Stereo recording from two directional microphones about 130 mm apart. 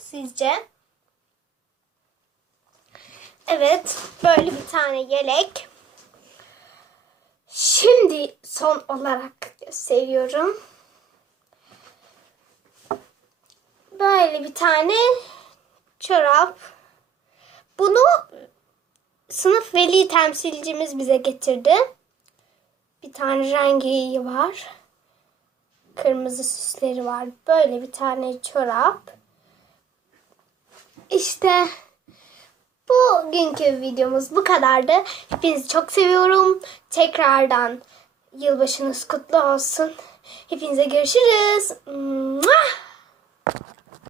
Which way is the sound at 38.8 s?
30° left (ahead or behind).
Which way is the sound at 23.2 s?
45° left (ahead or behind).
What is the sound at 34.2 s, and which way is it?
Speech, 30° left (ahead or behind).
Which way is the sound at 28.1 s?
25° left (ahead or behind).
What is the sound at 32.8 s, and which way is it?
A child's voice, 10° left (ahead or behind).